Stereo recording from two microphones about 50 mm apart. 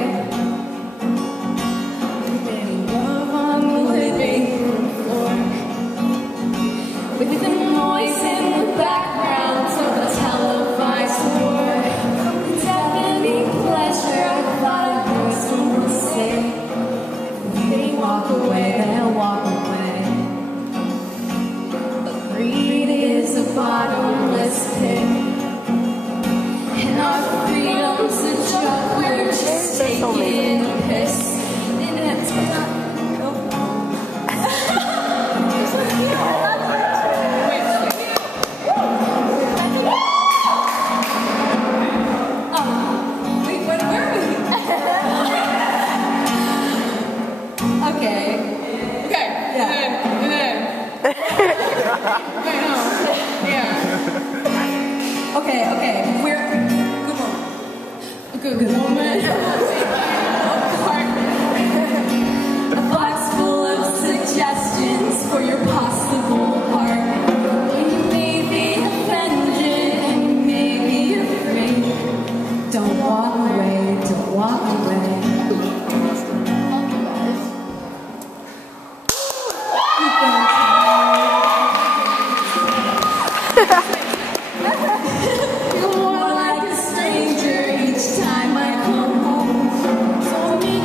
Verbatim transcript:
Bottomless pit, and our freedom's a joke. We're just taking a piss in it. Wait, where were we? Okay. Okay. Yeah. And then. And then. Yeah. Okay, okay. We're good woman. A good woman. A box full of suggestions for your possible heart. When you may be offended and you may be afraid, don't walk away, don't walk away. You're more like a stranger each time I come home.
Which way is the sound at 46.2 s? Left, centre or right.
Centre.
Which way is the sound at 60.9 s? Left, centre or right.
Centre.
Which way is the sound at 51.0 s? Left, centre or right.
Centre.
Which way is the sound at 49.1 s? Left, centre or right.
Centre.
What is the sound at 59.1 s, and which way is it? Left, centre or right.
Speech, right.